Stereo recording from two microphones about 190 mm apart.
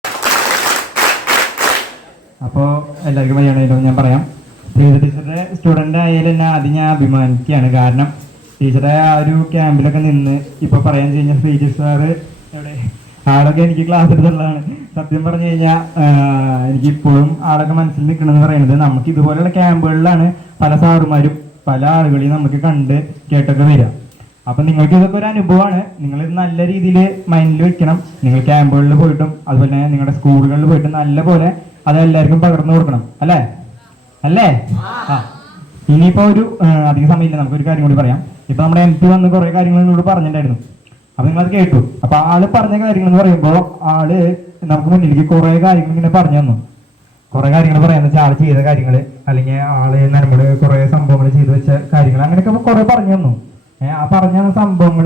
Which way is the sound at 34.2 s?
35° right (ahead or behind).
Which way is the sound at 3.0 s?
30° right (ahead or behind).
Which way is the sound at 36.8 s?
30° right (ahead or behind).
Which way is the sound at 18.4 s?
30° right (ahead or behind).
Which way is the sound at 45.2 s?
30° right (ahead or behind).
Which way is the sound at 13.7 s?
35° right (ahead or behind).